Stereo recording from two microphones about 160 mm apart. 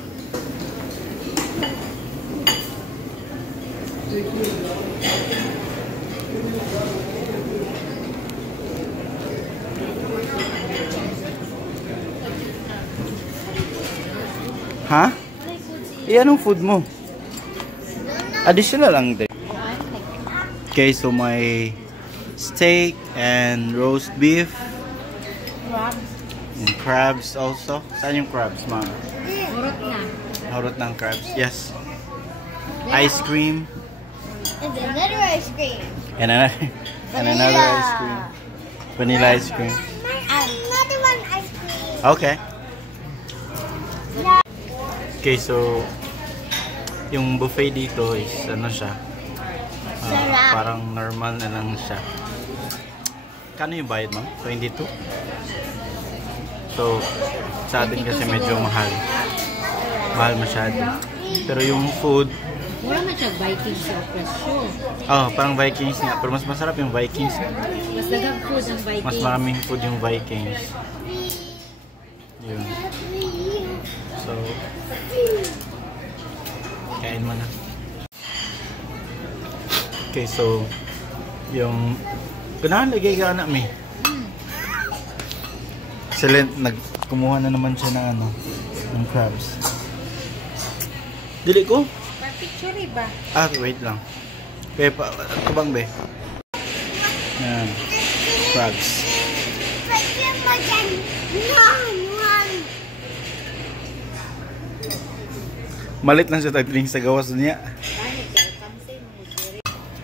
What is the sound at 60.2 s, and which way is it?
Speech, 10° left (ahead or behind).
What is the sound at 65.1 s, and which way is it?
Speech, 5° left (ahead or behind).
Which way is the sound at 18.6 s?
15° right (ahead or behind).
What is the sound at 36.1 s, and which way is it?
A child's voice, 15° right (ahead or behind).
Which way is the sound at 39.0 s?
15° right (ahead or behind).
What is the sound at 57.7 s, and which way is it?
Speech, 10° left (ahead or behind).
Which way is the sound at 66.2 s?
5° left (ahead or behind).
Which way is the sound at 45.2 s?
Centre (ahead or behind).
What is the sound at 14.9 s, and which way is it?
Speech, 10° left (ahead or behind).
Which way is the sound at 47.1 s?
Centre (ahead or behind).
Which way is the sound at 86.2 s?
20° left (ahead or behind).